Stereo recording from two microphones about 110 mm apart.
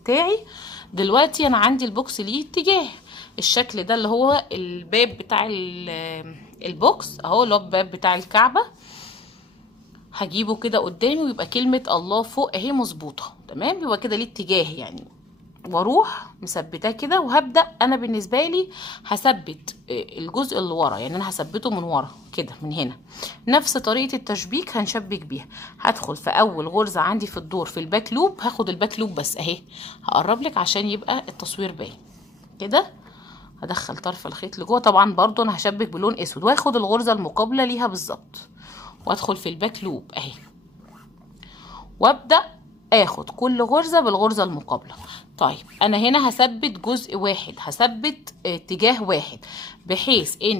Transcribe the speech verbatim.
بتاعي. دلوقتي انا عندي البوكس ليه اتجاه، الشكل ده اللي هو الباب بتاع البوكس اهو، اللي هو الباب بتاع الكعبه. هجيبه كده قدامي ويبقى كلمه الله فوق اهي مظبوطه تمام، يبقى كده ليه اتجاه يعني، واروح مثبتاه كده. وهبدا انا بالنسبه لي هثبت الجزء اللي ورا، يعني انا هثبته من ورا كده من هنا، نفس طريقه التشبيك هنشبك بيها. هدخل في اول غرزه عندي في الدور في الباك لوب، هاخد الباك لوب بس اهي، هقرب لك عشان يبقى التصوير باين كده. هدخل طرف الخيط لجوه، طبعا برضو انا هشبك بلون اسود، واخد الغرزه المقابله ليها بالظبط وادخل في الباك لوب اهي، وابدا اخد كل غرزه بالغرزه المقابله. طيب انا هنا هثبت جزء واحد، هثبت اتجاه واحد بحيث ان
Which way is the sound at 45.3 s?
60° left (ahead or behind).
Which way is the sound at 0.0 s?
30° left (ahead or behind).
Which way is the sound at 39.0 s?
45° left (ahead or behind).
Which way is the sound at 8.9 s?
60° left (ahead or behind).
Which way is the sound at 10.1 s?
50° left (ahead or behind).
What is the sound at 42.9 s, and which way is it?
Speech, 30° left (ahead or behind).